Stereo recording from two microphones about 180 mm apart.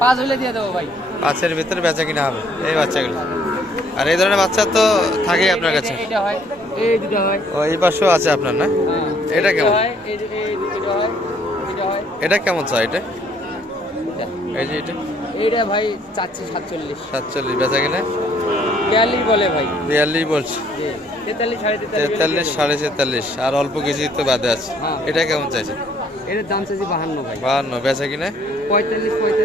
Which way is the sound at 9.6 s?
35° left (ahead or behind).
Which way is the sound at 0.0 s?
5° left (ahead or behind).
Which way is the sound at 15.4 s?
25° left (ahead or behind).